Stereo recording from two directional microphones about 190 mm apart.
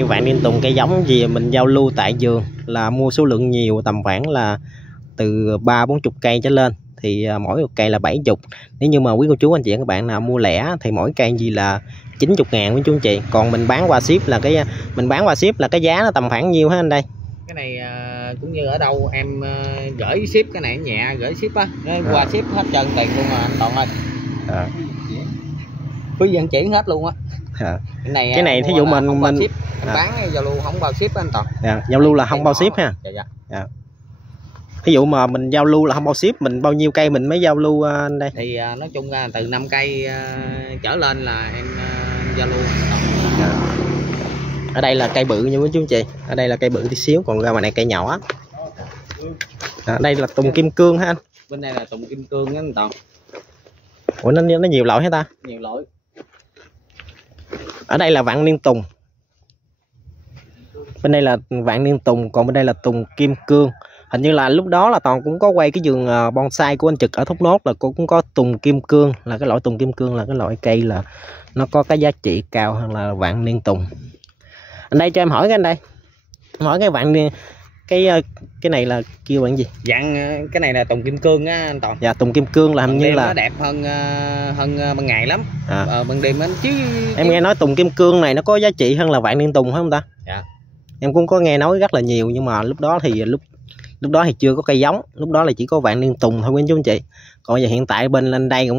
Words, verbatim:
Các bạn Ninh Tùng cây giống gì mình giao lưu tại vườn là mua số lượng nhiều, tầm khoảng là từ ba bốn chục cây trở lên, thì mỗi một cây là bảy chục. Nếu như mà quý cô chú anh chị các bạn nào mua lẻ thì mỗi cây gì là chín mươi ngàn quý chú anh chị. Còn mình bán qua ship là cái mình bán qua ship là cái giá nó tầm khoảng nhiêu hả anh đây? Cái này uh, cũng như ở đâu em uh, gửi ship, cái này nhẹ gửi ship á, qua ship hết trơn tiền luôn mà anh Toàn ơi. À. Quý vị chuyển hết luôn á. À. Cái này cái này thí dụ mình mình ship, à. bán giao lưu không bao ship anh Toàn. Dạ, giao lưu là không bao ship ha. Dạ dạ. Dạ. Ví dụ mà mình giao lưu là không bao ship, mình bao nhiêu cây mình mới giao lưu anh đây? Thì uh, nói chung ra từ năm cây uh, trở lên là em uh, giao lưu. Dạ. Ở đây là cây bự nha quý chú anh chị. Ở đây là cây bự tí xíu, còn ra ngoài này cây nhỏ. À, đây là tùng kim cương ha anh. Bên đây là tùng kim cương á anh Toàn. Ủa nó nó nhiều loại hết ta? Nhiều loại. Ở đây là vạn niên tùng. Bên đây là vạn niên tùng, còn bên đây là tùng kim cương. Hình như là lúc đó là Toàn cũng có quay cái vườn bonsai của anh Trực ở Thốt Nốt, là cũng có tùng kim cương, là cái loại tùng kim cương là cái loại cây là nó có cái giá trị cao hơn là vạn niên tùng. Anh đây cho em hỏi cái anh đây. Em hỏi cái vạn niên cái cái này là kêu bạn gì? Dạng cái này là tùng kim cương á anh Toàn. Dạ, tùng kim cương là hình như là nó đẹp hơn hơn ban ngày lắm. À. Ờ, ban đêm anh chứ em chứ... nghe nói tùng kim cương này nó có giá trị hơn là vạn niên tùng phải không ta? Dạ. Em cũng có nghe nói rất là nhiều, nhưng mà lúc đó thì lúc lúc đó thì chưa có cây giống, lúc đó là chỉ có vạn niên tùng thôi quý chú anh chị. Còn giờ hiện tại bên lên đây cũng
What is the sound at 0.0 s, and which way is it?
Speech, centre (ahead or behind).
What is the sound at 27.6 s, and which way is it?
A man's voice, 5° right (ahead or behind).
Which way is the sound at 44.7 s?
Centre (ahead or behind).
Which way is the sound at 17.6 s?
45° right (ahead or behind).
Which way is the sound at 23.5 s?
60° right (ahead or behind).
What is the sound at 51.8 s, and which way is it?
Speech, 60° right (ahead or behind).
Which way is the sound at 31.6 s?
5° right (ahead or behind).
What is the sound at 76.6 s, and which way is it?
Speech, 20° right (ahead or behind).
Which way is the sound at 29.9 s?
25° right (ahead or behind).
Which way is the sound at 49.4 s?
Centre (ahead or behind).